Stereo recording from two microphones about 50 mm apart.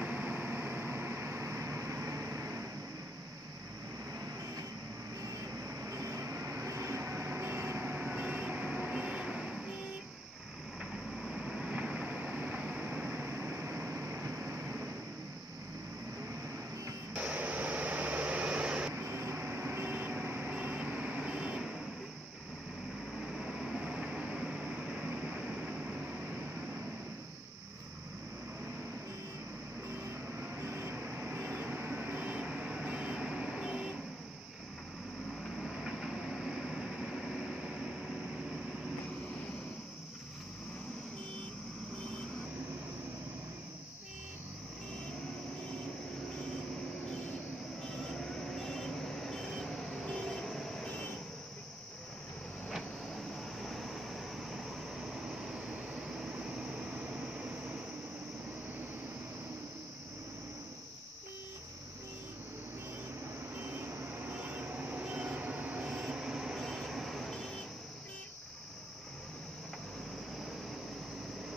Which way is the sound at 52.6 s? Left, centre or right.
Centre.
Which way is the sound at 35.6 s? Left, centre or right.
Centre.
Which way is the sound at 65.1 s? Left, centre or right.
Right.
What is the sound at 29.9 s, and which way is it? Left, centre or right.
Vehicle, right.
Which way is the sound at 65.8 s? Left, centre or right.
Centre.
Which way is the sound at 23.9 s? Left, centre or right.
Centre.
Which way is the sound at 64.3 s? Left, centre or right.
Right.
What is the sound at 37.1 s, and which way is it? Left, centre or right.
Vehicle, centre.